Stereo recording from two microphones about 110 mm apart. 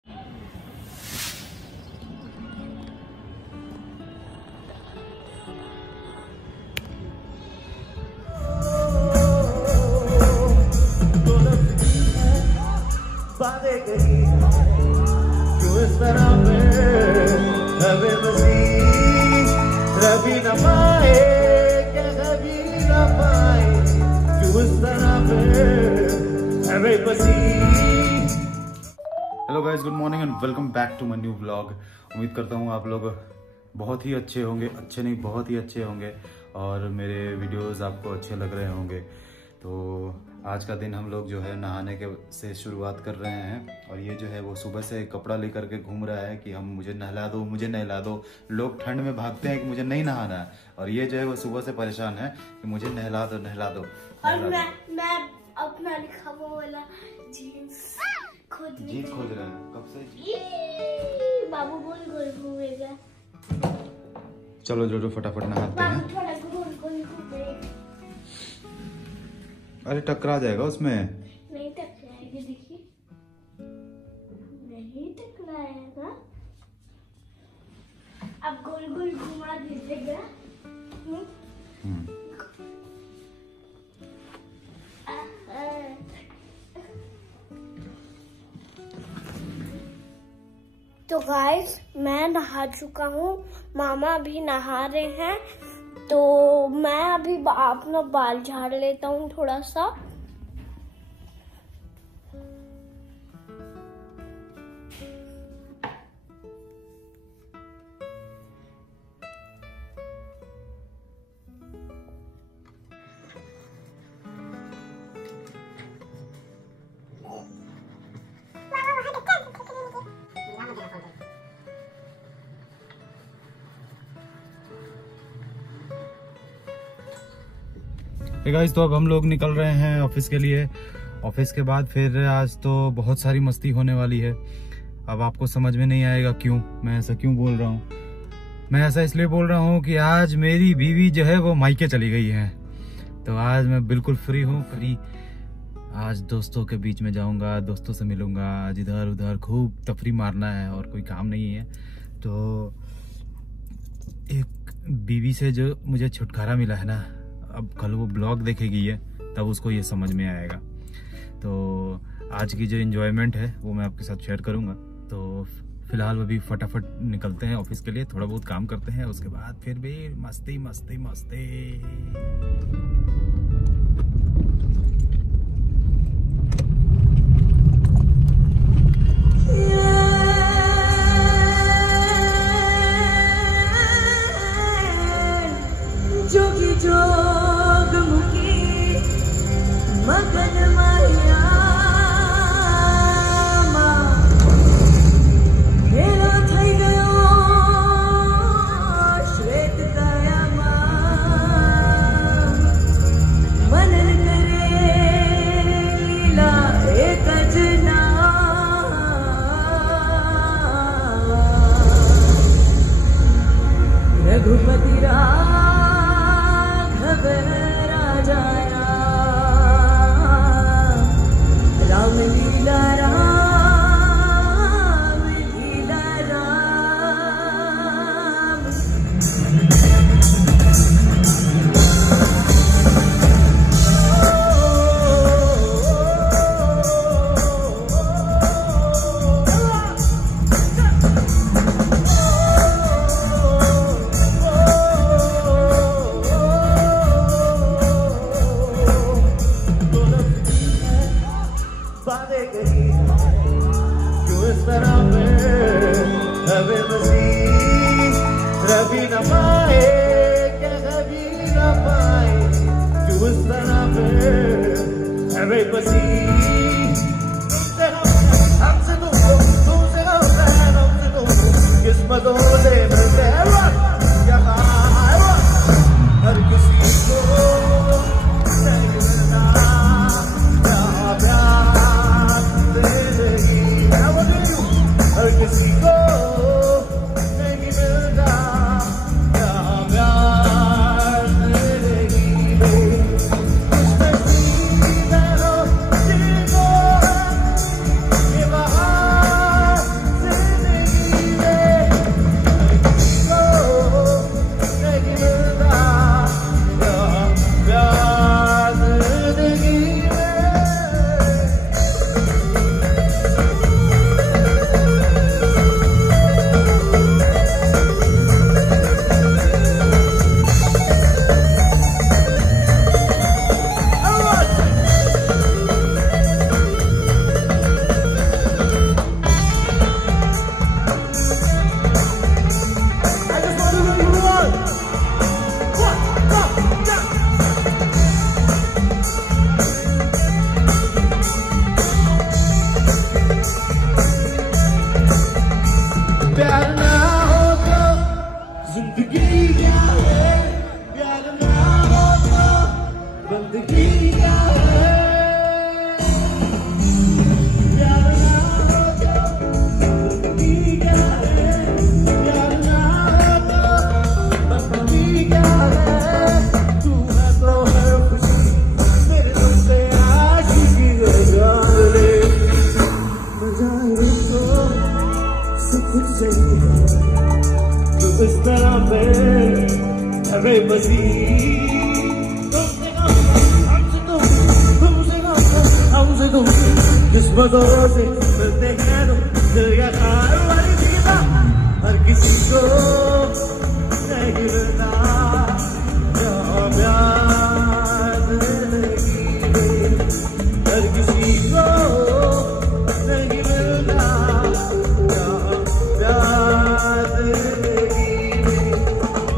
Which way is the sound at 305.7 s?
25° right (ahead or behind).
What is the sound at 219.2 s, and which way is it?
Music, 25° right (ahead or behind).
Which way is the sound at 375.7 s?
30° right (ahead or behind).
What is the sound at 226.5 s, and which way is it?
Music, 25° right (ahead or behind).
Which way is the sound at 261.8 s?
25° right (ahead or behind).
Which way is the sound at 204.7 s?
25° right (ahead or behind).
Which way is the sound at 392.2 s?
25° right (ahead or behind).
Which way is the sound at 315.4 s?
25° right (ahead or behind).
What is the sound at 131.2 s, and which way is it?
Speech, 15° right (ahead or behind).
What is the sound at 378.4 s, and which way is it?
Music, 40° right (ahead or behind).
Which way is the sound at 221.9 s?
25° right (ahead or behind).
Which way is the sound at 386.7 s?
25° right (ahead or behind).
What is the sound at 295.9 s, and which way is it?
Music, 25° right (ahead or behind).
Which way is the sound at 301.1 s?
25° right (ahead or behind).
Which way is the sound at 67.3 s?
Centre (ahead or behind).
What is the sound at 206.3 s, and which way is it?
Music, 20° right (ahead or behind).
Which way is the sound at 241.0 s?
25° right (ahead or behind).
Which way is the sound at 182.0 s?
25° right (ahead or behind).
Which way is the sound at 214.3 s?
25° right (ahead or behind).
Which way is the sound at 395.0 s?
25° right (ahead or behind).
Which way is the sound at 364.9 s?
20° right (ahead or behind).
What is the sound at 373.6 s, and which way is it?
Music, 25° right (ahead or behind).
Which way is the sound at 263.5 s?
20° right (ahead or behind).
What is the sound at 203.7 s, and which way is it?
Music, 25° right (ahead or behind).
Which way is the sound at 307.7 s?
20° right (ahead or behind).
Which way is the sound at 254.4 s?
25° right (ahead or behind).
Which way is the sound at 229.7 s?
25° right (ahead or behind).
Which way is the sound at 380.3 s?
40° right (ahead or behind).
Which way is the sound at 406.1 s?
25° right (ahead or behind).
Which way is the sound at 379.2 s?
60° right (ahead or behind).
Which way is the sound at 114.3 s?
Centre (ahead or behind).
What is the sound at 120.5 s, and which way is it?
Music, 40° right (ahead or behind).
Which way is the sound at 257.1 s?
30° right (ahead or behind).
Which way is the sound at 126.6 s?
Centre (ahead or behind).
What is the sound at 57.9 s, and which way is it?
Speech, centre (ahead or behind).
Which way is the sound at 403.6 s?
25° right (ahead or behind).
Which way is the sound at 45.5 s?
5° left (ahead or behind).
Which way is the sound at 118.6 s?
Centre (ahead or behind).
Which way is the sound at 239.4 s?
25° right (ahead or behind).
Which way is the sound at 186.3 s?
25° right (ahead or behind).